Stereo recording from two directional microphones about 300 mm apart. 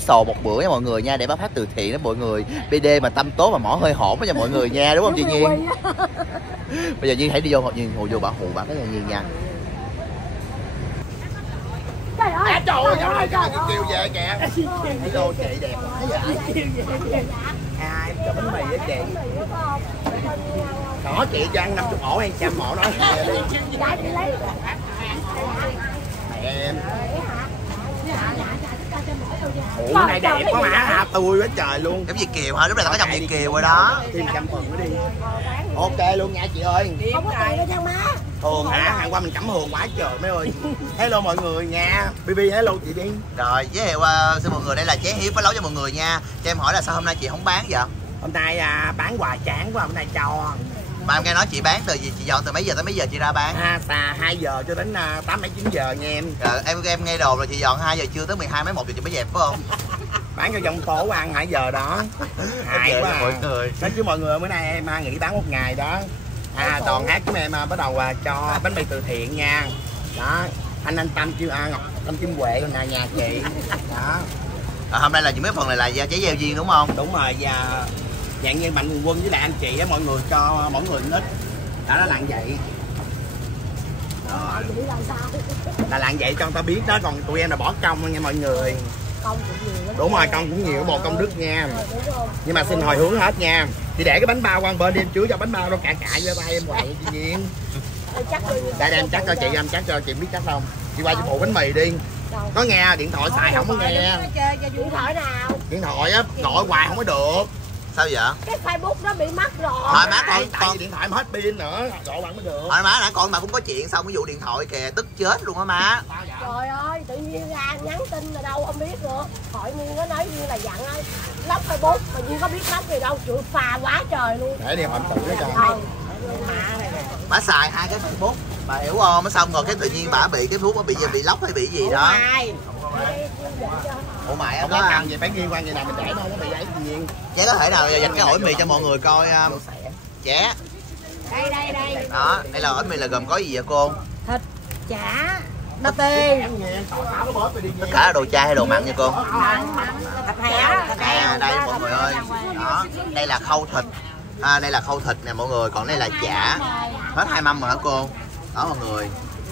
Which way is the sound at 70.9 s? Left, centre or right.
Centre.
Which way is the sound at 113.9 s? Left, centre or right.
Centre.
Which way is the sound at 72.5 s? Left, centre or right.
Centre.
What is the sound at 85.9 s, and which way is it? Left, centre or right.
Speech, centre.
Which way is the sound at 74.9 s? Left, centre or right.
Centre.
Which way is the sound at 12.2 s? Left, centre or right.
Centre.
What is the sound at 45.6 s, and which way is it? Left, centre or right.
Speech, centre.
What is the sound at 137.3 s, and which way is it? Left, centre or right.
Speech, centre.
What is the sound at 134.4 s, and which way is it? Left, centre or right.
Speech, centre.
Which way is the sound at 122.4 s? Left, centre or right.
Centre.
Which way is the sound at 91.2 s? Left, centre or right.
Centre.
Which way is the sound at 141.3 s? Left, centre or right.
Right.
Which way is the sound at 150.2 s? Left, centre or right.
Centre.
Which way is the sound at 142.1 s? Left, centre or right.
Centre.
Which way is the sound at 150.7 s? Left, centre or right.
Centre.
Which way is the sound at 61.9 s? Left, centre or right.
Centre.